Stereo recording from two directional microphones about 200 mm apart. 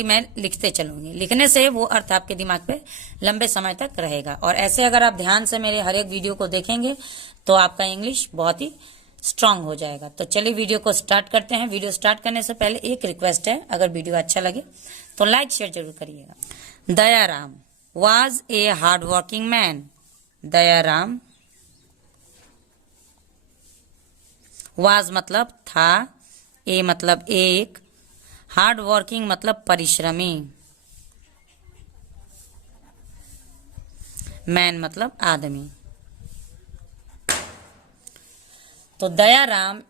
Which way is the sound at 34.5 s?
50° right (ahead or behind).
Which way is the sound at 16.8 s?
50° right (ahead or behind).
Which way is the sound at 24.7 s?
50° right (ahead or behind).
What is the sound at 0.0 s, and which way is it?
A woman's voice, 40° right (ahead or behind).